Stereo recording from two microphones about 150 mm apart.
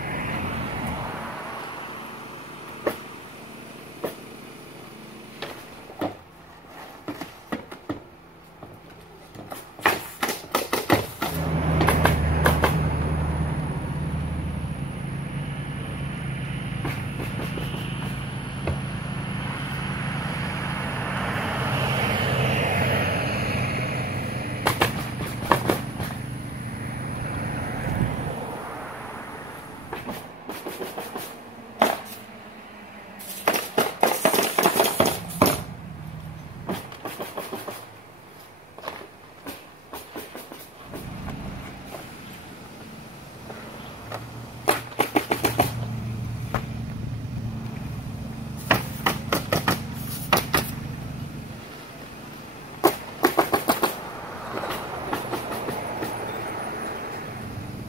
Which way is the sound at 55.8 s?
75° right (ahead or behind).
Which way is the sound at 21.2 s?
Centre (ahead or behind).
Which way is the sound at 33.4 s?
55° right (ahead or behind).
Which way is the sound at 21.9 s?
30° right (ahead or behind).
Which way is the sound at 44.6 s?
45° left (ahead or behind).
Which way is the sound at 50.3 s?
30° right (ahead or behind).